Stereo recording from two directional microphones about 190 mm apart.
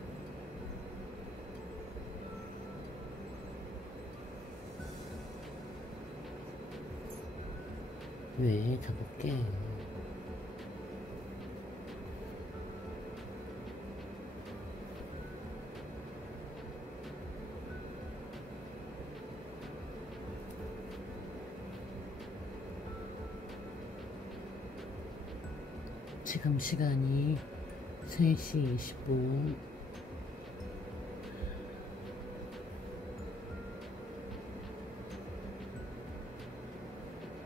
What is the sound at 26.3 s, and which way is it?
Speech, 45° left (ahead or behind).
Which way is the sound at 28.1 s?
50° left (ahead or behind).